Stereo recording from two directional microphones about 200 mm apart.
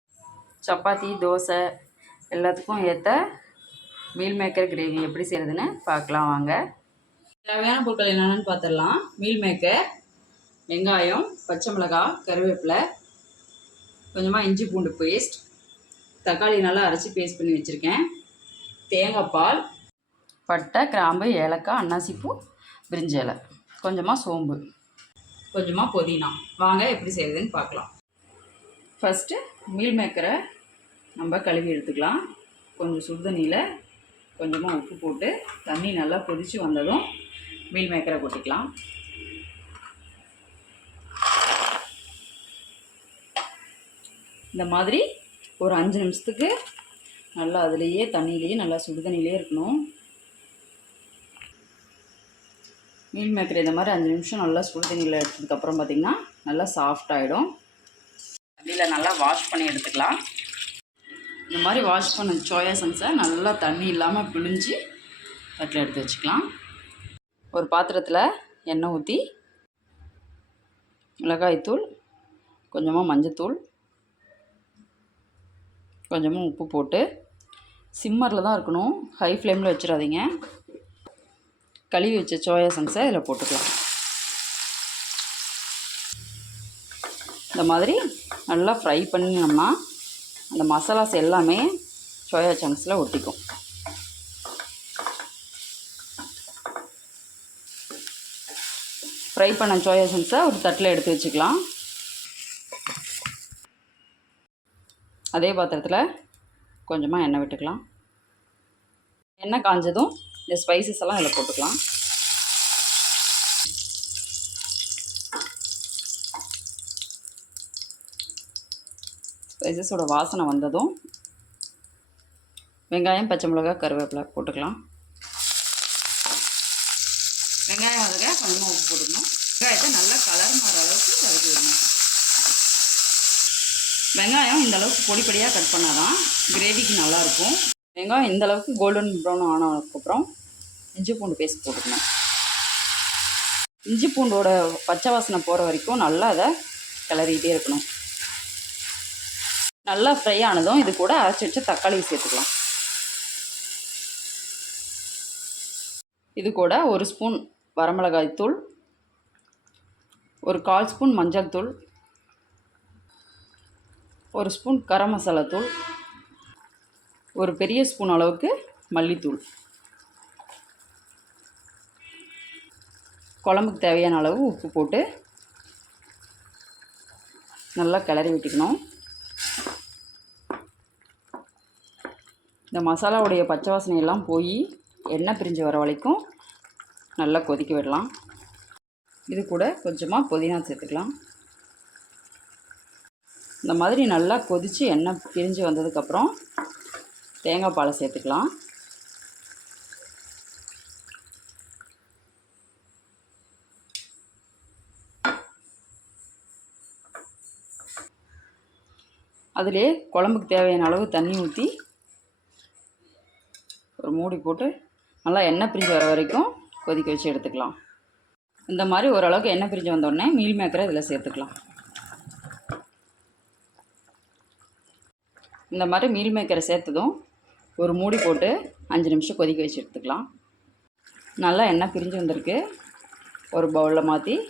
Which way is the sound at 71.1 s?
5° right (ahead or behind).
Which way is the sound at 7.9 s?
25° right (ahead or behind).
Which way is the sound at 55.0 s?
20° left (ahead or behind).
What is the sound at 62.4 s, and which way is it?
A woman's voice, 40° right (ahead or behind).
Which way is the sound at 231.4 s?
5° right (ahead or behind).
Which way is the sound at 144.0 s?
10° right (ahead or behind).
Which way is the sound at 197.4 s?
5° right (ahead or behind).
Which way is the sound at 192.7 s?
15° right (ahead or behind).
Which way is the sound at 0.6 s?
10° right (ahead or behind).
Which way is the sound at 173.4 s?
5° right (ahead or behind).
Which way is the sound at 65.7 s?
35° right (ahead or behind).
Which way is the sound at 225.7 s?
10° right (ahead or behind).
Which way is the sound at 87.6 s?
10° right (ahead or behind).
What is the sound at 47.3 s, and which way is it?
Speech, 30° left (ahead or behind).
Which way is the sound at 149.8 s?
5° right (ahead or behind).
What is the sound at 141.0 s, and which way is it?
Speech, 10° right (ahead or behind).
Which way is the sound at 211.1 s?
10° right (ahead or behind).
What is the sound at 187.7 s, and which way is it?
Speech, 10° right (ahead or behind).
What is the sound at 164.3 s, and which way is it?
Speech, 5° right (ahead or behind).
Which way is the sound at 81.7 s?
5° right (ahead or behind).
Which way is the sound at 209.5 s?
10° right (ahead or behind).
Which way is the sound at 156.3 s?
5° right (ahead or behind).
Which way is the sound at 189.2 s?
5° right (ahead or behind).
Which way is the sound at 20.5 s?
5° right (ahead or behind).